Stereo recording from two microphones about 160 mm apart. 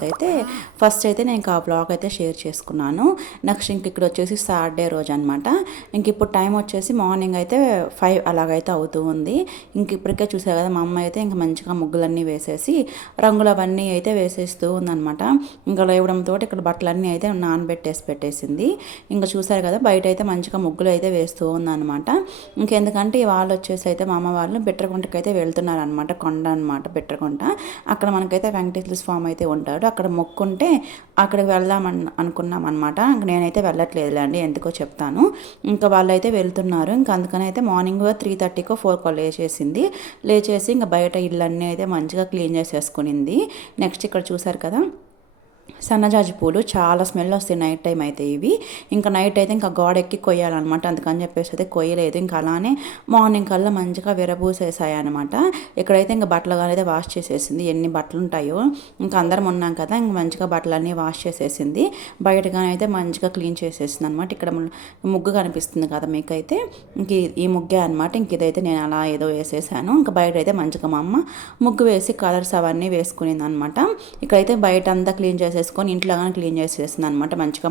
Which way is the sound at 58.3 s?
50° right (ahead or behind).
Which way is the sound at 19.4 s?
50° right (ahead or behind).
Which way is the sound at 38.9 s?
50° right (ahead or behind).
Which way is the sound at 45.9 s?
50° right (ahead or behind).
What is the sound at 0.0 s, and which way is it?
A woman's voice, 55° right (ahead or behind).